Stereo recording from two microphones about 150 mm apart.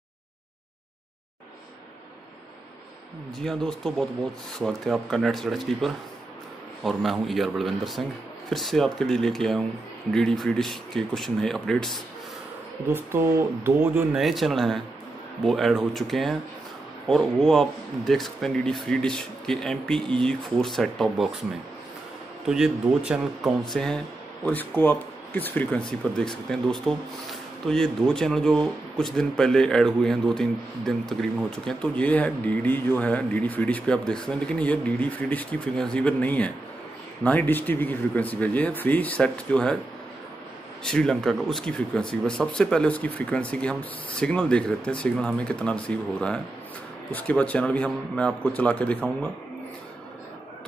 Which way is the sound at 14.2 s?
Centre (ahead or behind).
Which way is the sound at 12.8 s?
15° right (ahead or behind).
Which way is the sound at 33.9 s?
5° left (ahead or behind).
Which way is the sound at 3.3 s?
5° left (ahead or behind).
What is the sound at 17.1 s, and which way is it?
Speech, 5° left (ahead or behind).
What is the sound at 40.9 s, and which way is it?
Speech, 5° left (ahead or behind).